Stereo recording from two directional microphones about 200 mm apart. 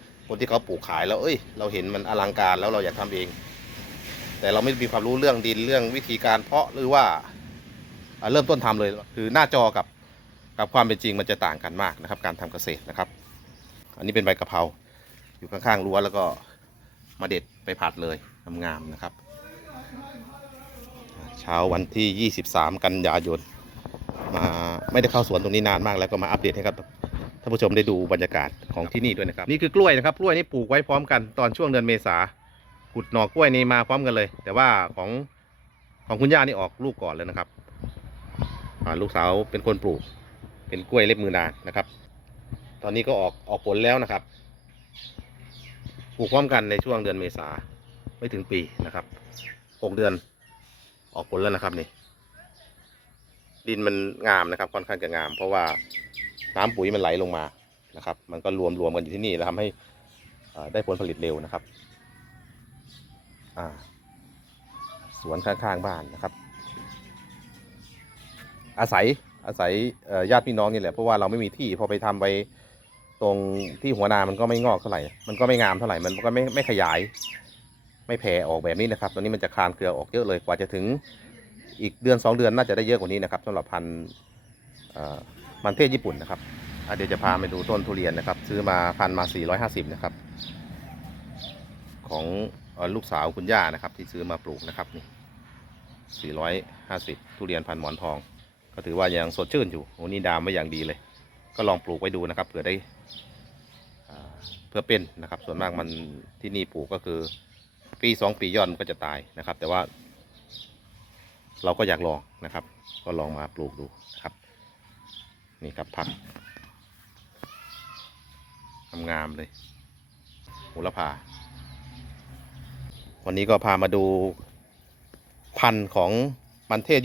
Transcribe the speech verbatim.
คนที่เขาปลูกขายแล้วเอ้ยเราเห็นมันอลังการแล้วเราอยากทำเองแต่เราไม่มีความรู้เรื่องดินเรื่องวิธีการเพาะหรือว่าเริ่มต้นทำเลยคือหน้าจอกับกับความเป็นจริงมันจะต่างกันมากนะครับการทำเกษตรนะครับอันนี้เป็นใบกะเพราอยู่ข้างๆรั้วแล้วก็มาเด็ดไปผัดเลยงามๆนะครับเช้าวันที่ยี่สิบสามกันยายนมาไม่ได้เข้าสวนตรงนี้นานมากแล้วก็มาอัปเดตให้กับท่านผู้ชมได้ดูบรรยากาศของที่นี่ด้วยนะครับนี่คือกล้วยนะครับกล้วยนี่ปลูกไว้พร้อมกันตอนช่วงเดือนเมษาขุดหน่อกล้วยนี่มาพร้อมกันเลยแต่ว่าของของคุณย่านี่ออกลูกก่อนเลยนะครับลูกสาวเป็นคนปลูกเป็นกล้วยเล็บมือนางนะครับตอนนี้ก็ออกออกผลแล้วนะครับปลูกพร้อมกันในช่วงเดือนเมษาไม่ถึงปีนะครับหกเดือนออกผลแล้วนะครับนี่ดินมันงามนะครับค่อนข้างจะงามเพราะว่าน้ำปุ๋ยมันไหลลงมานะครับมันก็รวมรวมกันอยู่ที่นี่แล้วทำให้ได้ผลผลิตเร็วนะครับสวนข้างๆบ้านนะครับอาศัยอาศัยญาติพี่น้องนี่แหละเพราะว่าเราไม่มีที่พอไปทำไปตรงที่หัวนามันก็ไม่งอกเท่าไหร่มันก็ไม่งามเท่าไหร่มันก็ไม่ไม่ขยายไม่แผ่ออกแบบนี้นะครับตอนนี้มันจะคลานเครือออกเยอะเลยกว่าจะถึงอีกเดือนสองเดือนน่าจะได้เยอะกว่านี้นะครับสำหรับพันธุ์มันเทศญี่ปุ่นนะครับเดี๋ยวจะพาไปดูต้นทุเรียนนะครับซื้อมาพันมาสี่ร้อยห้าสิบนะครับของลูกสาวคุณย่านะครับที่ซื้อมาปลูกนะครับนี่สี่ร้อยห้าสิบทุเรียนพันหมอนทองก็ถือว่ายังสดชื่นอยู่โอ้นี่ดามไว้อย่างดีเลยก็ลองปลูกไว้ดูนะครับเผื่อได้เพื่อเป็นนะครับส่วนมากมันที่นี่ปลูกก็คือปีสองปียอดมันก็จะตายนะครับแต่ว่าเราก็อยากลองนะครับก็ลองมาปลูกดูนะครับนี่ครับผักงามๆเลยโหระพาวันนี้ก็พามาดูพันธุ์ของมันเทศ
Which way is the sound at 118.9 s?
Centre (ahead or behind).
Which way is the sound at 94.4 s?
10° right (ahead or behind).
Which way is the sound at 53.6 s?
5° left (ahead or behind).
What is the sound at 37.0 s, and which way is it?
Speech, 20° right (ahead or behind).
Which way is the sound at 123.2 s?
Centre (ahead or behind).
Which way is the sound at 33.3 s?
5° right (ahead or behind).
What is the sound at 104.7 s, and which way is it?
Speech, 5° left (ahead or behind).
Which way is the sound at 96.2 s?
5° left (ahead or behind).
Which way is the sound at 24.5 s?
10° right (ahead or behind).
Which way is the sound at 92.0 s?
10° left (ahead or behind).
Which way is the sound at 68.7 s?
10° left (ahead or behind).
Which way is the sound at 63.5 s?
10° left (ahead or behind).